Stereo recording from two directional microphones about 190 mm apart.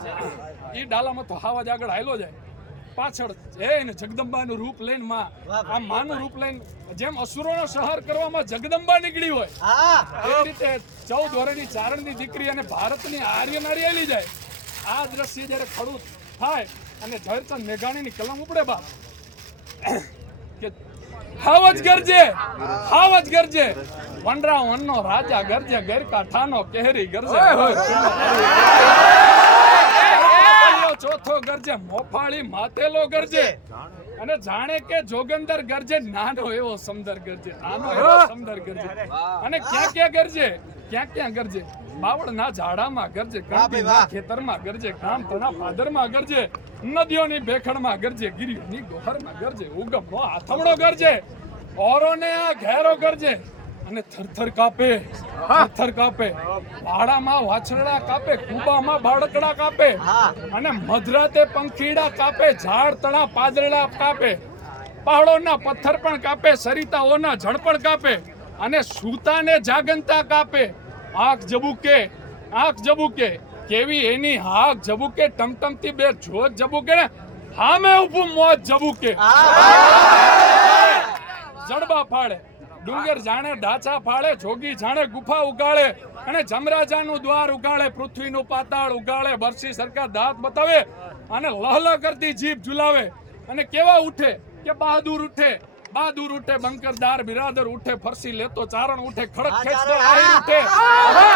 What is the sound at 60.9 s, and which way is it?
Speech, 15° left (ahead or behind).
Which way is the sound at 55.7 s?
15° left (ahead or behind).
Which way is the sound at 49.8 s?
15° left (ahead or behind).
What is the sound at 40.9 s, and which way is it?
A man's voice, 10° left (ahead or behind).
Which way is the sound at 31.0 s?
15° left (ahead or behind).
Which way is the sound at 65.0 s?
Centre (ahead or behind).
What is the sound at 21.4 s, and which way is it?
Speech, 10° left (ahead or behind).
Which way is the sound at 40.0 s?
10° left (ahead or behind).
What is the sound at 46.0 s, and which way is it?
A man's voice, 10° left (ahead or behind).